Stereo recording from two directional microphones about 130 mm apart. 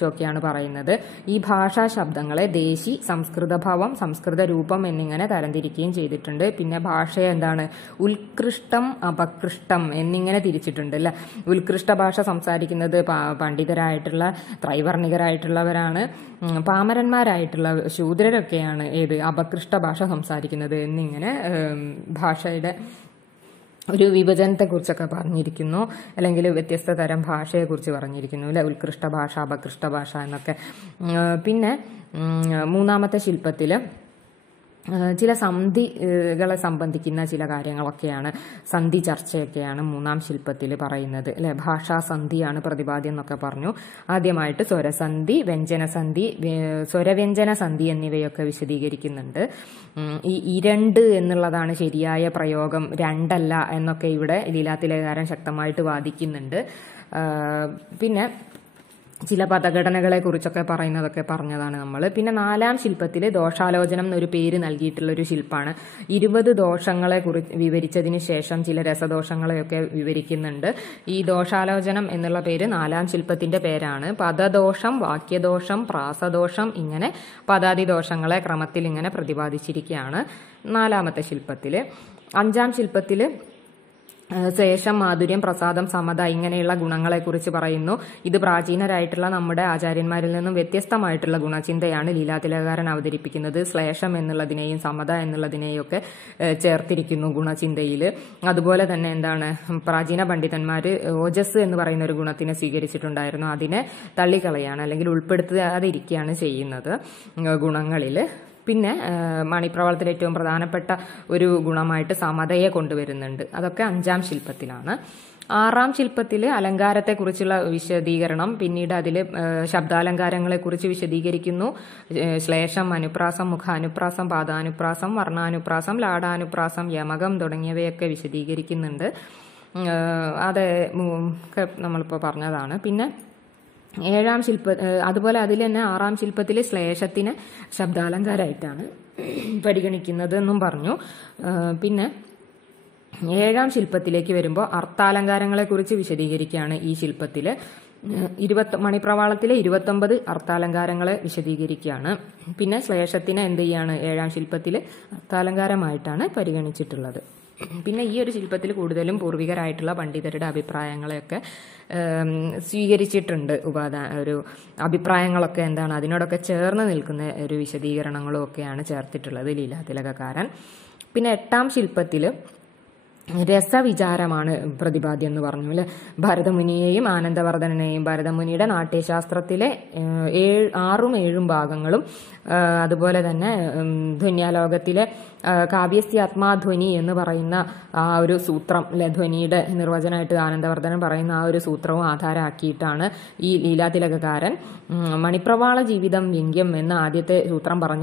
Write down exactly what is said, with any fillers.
ഒക്കെയാണ് പറയുന്നത്. ഈ ഭാഷാ ശബ്ദങ്ങളെ ദേശി, സംസ്കൃതഭാവം, സംസ്കൃത രൂപം എന്നിങ്ങനെ തരംതിരിക്കുകയും ചെയ്തിട്ടുണ്ട്. പിന്നെ ഭാഷയെ എന്താണ് ഉത്കൃഷ്ടം, അപകൃഷ്ടം എന്നിങ്ങനെ തിരിച്ചിട്ടുണ്ട് അല്ലെ. ഉത്കൃഷ്ട ഭാഷ സംസാരിക്കുന്നത് പണ്ഡിതരായിട്ടുള്ള ത്രൈവർണികരായിട്ടുള്ളവരാണ്. പാമരന്മാരായിട്ടുള്ള ശൂദ്രരൊക്കെയാണ് ഏത് അപകൃഷ്ട ഭാഷ സംസാരിക്കുന്നത് എന്നിങ്ങനെ ഭാഷയുടെ ഒരു വിഭജനത്തെക്കുറിച്ചൊക്കെ പറഞ്ഞിരിക്കുന്നു, അല്ലെങ്കിൽ വ്യത്യസ്ത തരം ഭാഷയെക്കുറിച്ച് പറഞ്ഞിരിക്കുന്നു അല്ലെ. ഉത്കൃഷ്ട ഭാഷ, അപകൃഷ്ട ഭാഷ എന്നൊക്കെ. പിന്നെ മൂന്നാമത്തെ ശില്പത്തില് ചില സന്ധികളെ സംബന്ധിക്കുന്ന ചില കാര്യങ്ങളൊക്കെയാണ്, സന്ധി ചർച്ചയൊക്കെയാണ് മൂന്നാം ശില്പത്തിൽ പറയുന്നത് അല്ലെ. ഭാഷാസന്ധിയാണ് പ്രതിപാദ്യം എന്നൊക്കെ പറഞ്ഞു. ആദ്യമായിട്ട് സ്വരസന്ധി, വ്യഞ്ജനസന്ധി, സ്വരവ്യഞ്ജന സന്ധി എന്നിവയൊക്കെ വിശദീകരിക്കുന്നുണ്ട്. ഈ ഇരണ്ട് എന്നുള്ളതാണ് ശരിയായ പ്രയോഗം, രണ്ടല്ല എന്നൊക്കെ ഇവിടെ ലീലാതിലകകാരൻ ശക്തമായിട്ട് വാദിക്കുന്നുണ്ട്. പിന്നെ ചില പദഘടനകളെ കുറിച്ചൊക്കെ പറയുന്നതൊക്കെ പറഞ്ഞതാണ് നമ്മൾ. പിന്നെ നാലാം ശില്പത്തിൽ ദോഷാലോചനം എന്നൊരു പേര് നൽകിയിട്ടുള്ള ഒരു ശില്പമാണ്. ഇരുപത് ദോഷങ്ങളെ കുറിച്ച് വിവരിച്ചതിന് ശേഷം ചില രസദോഷങ്ങളെയൊക്കെ വിവരിക്കുന്നുണ്ട്. ഈ ദോഷാലോചനം എന്നുള്ള പേര് നാലാം ശില്പത്തിന്റെ പേരാണ്. പദദോഷം, വാക്യദോഷം, പ്രാസദോഷം ഇങ്ങനെ പദാതി ദോഷങ്ങളെ ക്രമത്തിൽ ഇങ്ങനെ പ്രതിപാദിച്ചിരിക്കുകയാണ് നാലാമത്തെ ശില്പത്തില്. അഞ്ചാം ശില്പത്തില് ശേഷം, മാധുര്യം, പ്രസാദം, സമത ഇങ്ങനെയുള്ള ഗുണങ്ങളെ കുറിച്ച് പറയുന്നു. ഇത് പ്രാചീനരായിട്ടുള്ള നമ്മുടെ ആചാര്യന്മാരിൽ നിന്നും വ്യത്യസ്തമായിട്ടുള്ള ഗുണചിന്തയാണ് ലീലാതിലകകാരൻ അവതരിപ്പിക്കുന്നത്. ശ്ലേഷം എന്നുള്ളതിനെയും സമത എന്നുള്ളതിനെയും ഒക്കെ ചേർത്തിരിക്കുന്നു ഗുണചിന്തയിൽ. അതുപോലെ തന്നെ എന്താണ് പ്രാചീന പണ്ഡിതന്മാര് ഓജസ് എന്ന് പറയുന്ന ഒരു ഗുണത്തിനെ സ്വീകരിച്ചിട്ടുണ്ടായിരുന്നു, അതിനെ തള്ളിക്കളയാണ് അല്ലെങ്കിൽ ഉൾപ്പെടുത്താതെ ഇരിക്കുകയാണ് ചെയ്യുന്നത് ഗുണങ്ങളില്. പിന്നെ മണിപ്രവാളത്തിൽ ഏറ്റവും പ്രധാനപ്പെട്ട ഒരു ഗുണമായിട്ട് സമതയെ കൊണ്ടുവരുന്നുണ്ട്. അതൊക്കെ അഞ്ചാം ശില്പത്തിലാണ്. ആറാം ശില്പത്തിൽ അലങ്കാരത്തെക്കുറിച്ചുള്ള വിശദീകരണം, പിന്നീട് അതിൽ ശബ്ദാലങ്കാരങ്ങളെക്കുറിച്ച് വിശദീകരിക്കുന്നു. ശ്ലേഷം, അനുപ്രാസം, മുഖാനുപ്രാസം, പാദാനുപ്രാസം, വർണ്ണാനുപ്രാസം, ലാടാനുപ്രാസം, യമകം തുടങ്ങിയവയൊക്കെ വിശദീകരിക്കുന്നുണ്ട്. അത് നമ്മളിപ്പോൾ പറഞ്ഞതാണ്. പിന്നെ ഏഴാം ശില്പ അതുപോലെ അതിൽ തന്നെ ആറാം ശില്പത്തിൽ ശ്ലേഷത്തിന് ശബ്ദാലങ്കാരമായിട്ടാണ് പരിഗണിക്കുന്നത് എന്നും പറഞ്ഞു. പിന്നെ ഏഴാം ശില്പത്തിലേക്ക് വരുമ്പോൾ അർത്ഥാലങ്കാരങ്ങളെ കുറിച്ച് വിശദീകരിക്കുകയാണ് ഈ ശില്പത്തില്. ഇരുപത്തി മണിപ്രവാളത്തിലെ ഇരുപത്തൊമ്പത് അർത്ഥാലങ്കാരങ്ങളെ വിശദീകരിക്കുകയാണ്. പിന്നെ ശ്ലേഷത്തിന് എന്ത് ചെയ്യാണ് ഏഴാം ശില്പത്തിൽ അർത്ഥാലങ്കാരമായിട്ടാണ് പരിഗണിച്ചിട്ടുള്ളത്. പിന്നെ ഈ ഒരു ശില്പത്തിൽ കൂടുതലും പൂർവികരായിട്ടുള്ള പണ്ഡിതരുടെ അഭിപ്രായങ്ങളെയൊക്കെ സ്വീകരിച്ചിട്ടുണ്ട്. ഉപാദാന ഒരു അഭിപ്രായങ്ങളൊക്കെ എന്താണ് അതിനോടൊക്കെ ചേർന്ന് നിൽക്കുന്ന ഒരു വിശദീകരണങ്ങളും ഒക്കെയാണ് ചേർത്തിട്ടുള്ളത് ലീലാതിലകകാരൻ. പിന്നെ എട്ടാം ശില്പത്തിൽ രസവിചാരമാണ് പ്രതിപാദ്യം എന്ന് പറഞ്ഞു അല്ലെ. ഭരതമുനിയെയും ആനന്ദവർദ്ധനെയും ഭരതമുനിയുടെ നാട്യശാസ്ത്രത്തിലെ ഏഴ് ആറും ഏഴും ഭാഗങ്ങളും അതുപോലെ തന്നെ ധ്വന്യാലോകത്തിലെ കാവ്യസ്യാത്മാധ്വനി എന്ന് പറയുന്ന ആ ഒരു സൂത്രം അല്ലെ, ധ്വനിയുടെ നിർവചനമായിട്ട് ആനന്ദവർദ്ധനൻ പറയുന്ന ആ ഒരു സൂത്രവും ആധാരമാക്കിയിട്ടാണ് ഈ ലീലാതിലകകാരൻ മണിപ്രവാള ജീവിതം വ്യംഗ്യം എന്ന ആദ്യത്തെ സൂത്രം പറഞ്ഞു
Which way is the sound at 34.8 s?
25° left (ahead or behind).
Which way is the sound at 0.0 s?
30° left (ahead or behind).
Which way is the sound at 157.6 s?
15° left (ahead or behind).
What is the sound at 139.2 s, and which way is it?
Speech, 25° left (ahead or behind).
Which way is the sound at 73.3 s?
5° left (ahead or behind).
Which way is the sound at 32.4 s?
20° left (ahead or behind).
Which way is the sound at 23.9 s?
40° left (ahead or behind).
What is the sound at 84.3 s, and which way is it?
Speech, 15° left (ahead or behind).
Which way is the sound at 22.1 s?
25° left (ahead or behind).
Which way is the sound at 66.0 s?
20° left (ahead or behind).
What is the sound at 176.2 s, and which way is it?
Speech, 20° left (ahead or behind).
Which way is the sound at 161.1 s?
Centre (ahead or behind).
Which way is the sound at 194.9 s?
20° left (ahead or behind).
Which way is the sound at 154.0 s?
25° left (ahead or behind).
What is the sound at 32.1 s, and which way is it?
Speech, 5° left (ahead or behind).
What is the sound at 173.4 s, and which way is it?
A woman's voice, 20° left (ahead or behind).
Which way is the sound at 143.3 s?
25° left (ahead or behind).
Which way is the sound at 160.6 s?
15° left (ahead or behind).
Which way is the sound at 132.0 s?
25° left (ahead or behind).